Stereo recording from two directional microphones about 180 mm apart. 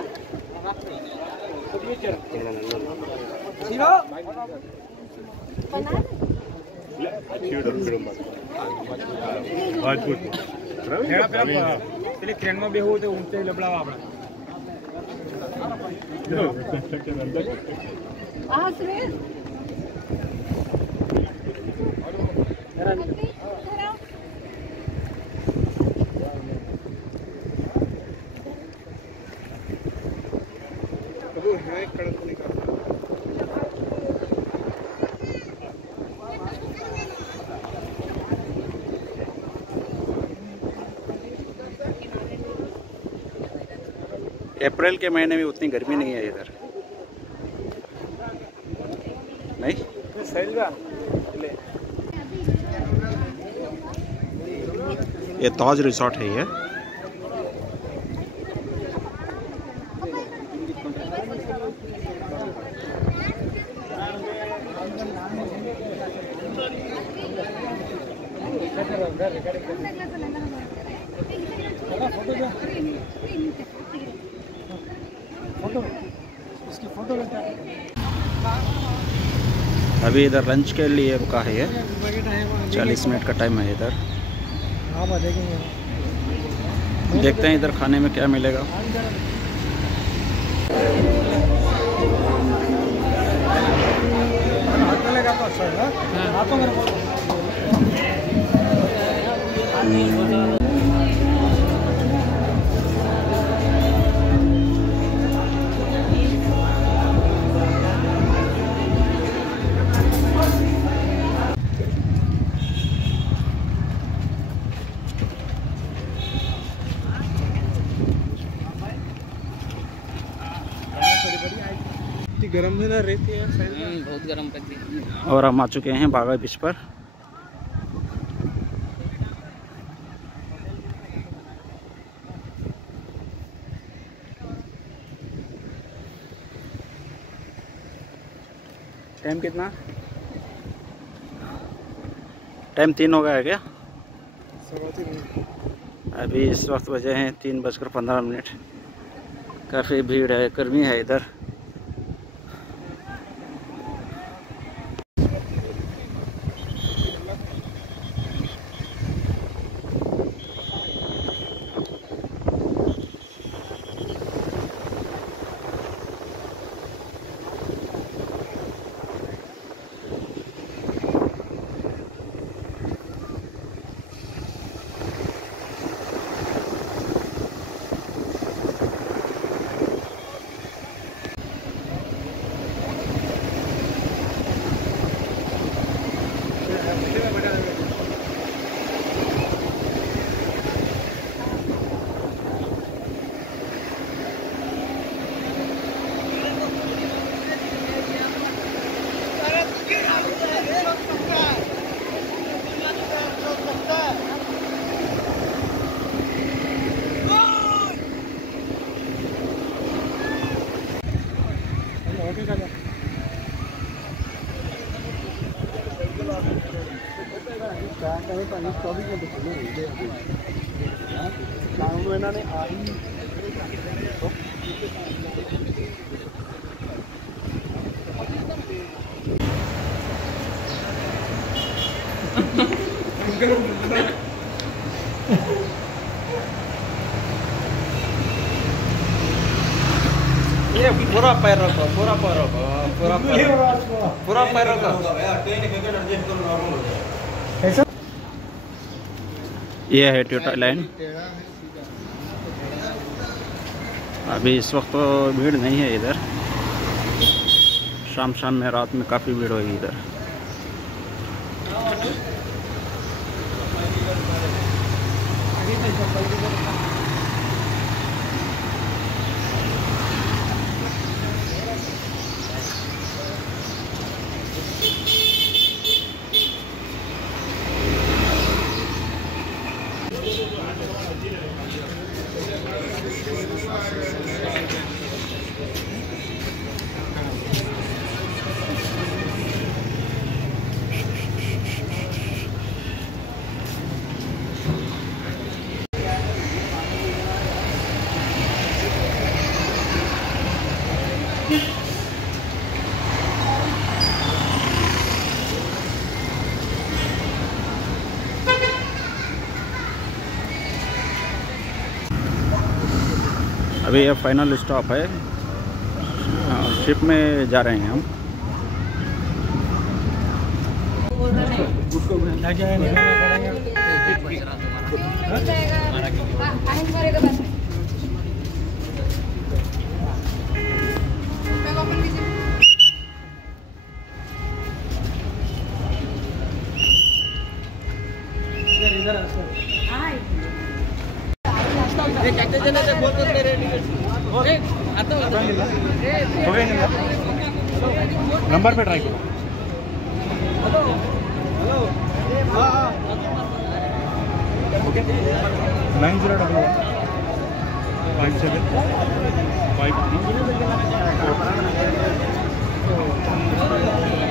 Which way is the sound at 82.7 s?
Centre (ahead or behind).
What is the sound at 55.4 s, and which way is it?
Speech, centre (ahead or behind).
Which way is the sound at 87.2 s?
Centre (ahead or behind).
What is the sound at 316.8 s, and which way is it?
Speech, 5° left (ahead or behind).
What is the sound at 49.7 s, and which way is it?
Speech, centre (ahead or behind).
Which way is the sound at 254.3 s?
5° left (ahead or behind).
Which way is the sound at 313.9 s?
5° left (ahead or behind).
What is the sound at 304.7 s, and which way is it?
Vehicle, 60° left (ahead or behind).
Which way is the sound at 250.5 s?
5° left (ahead or behind).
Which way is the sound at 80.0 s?
5° right (ahead or behind).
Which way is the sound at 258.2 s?
10° left (ahead or behind).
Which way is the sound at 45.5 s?
5° left (ahead or behind).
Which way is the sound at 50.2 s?
15° left (ahead or behind).